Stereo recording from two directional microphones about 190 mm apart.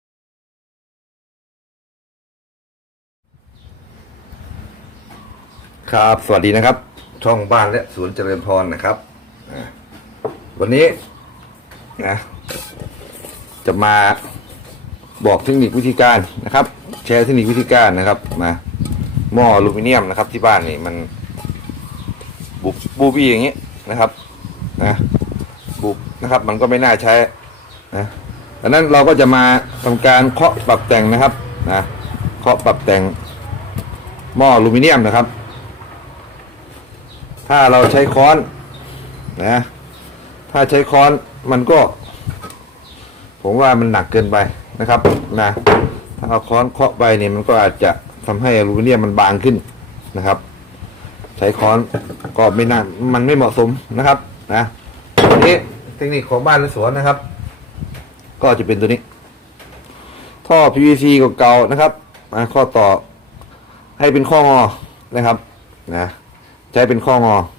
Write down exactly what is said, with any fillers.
ครับสวัสดีนะครับช่องบ้านและสวนเจริญพรนะครับวันนี้นะจะมาบอกเทคนิควิธีการนะครับแชร์เทคนิควิธีการนะครับมาหม้ออลูมิเนียมนะครับที่บ้านนี่มันบุบบูบี้อย่างนี้นะครับนะบุบนะครับมันก็ไม่น่าใช้นะดังนั้นเราก็จะมาทำการเคาะปรับแต่งนะครับนะเคาะปรับแต่งหม้ออลูมิเนียมนะครับถ้าเราใช้ค้อนนะถ้าใช้ค้อนมันก็ผมว่ามันหนักเกินไปนะครับนะถ้าเอาค้อนเคาะไปเนี่ยมันก็อาจจะทำให้อลูมิเนียมมันบางขึ้นนะครับใช้ค้อนก็ไม่น่ามันไม่เหมาะสมนะครับนะทีนี้เทคนิคของบ้านและสวนนะครับก็จะเป็นตัวนี้ท่อ พี วี ซี เก่าๆนะครับมาข้อต่อให้เป็นข้องอนะครับนะใช้เป็นข้องอ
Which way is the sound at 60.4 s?
30° left (ahead or behind).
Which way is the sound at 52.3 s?
35° left (ahead or behind).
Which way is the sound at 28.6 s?
35° left (ahead or behind).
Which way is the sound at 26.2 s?
35° left (ahead or behind).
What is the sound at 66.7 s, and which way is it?
Speech, 30° left (ahead or behind).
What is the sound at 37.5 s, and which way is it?
A man's voice, 40° left (ahead or behind).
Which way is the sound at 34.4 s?
35° left (ahead or behind).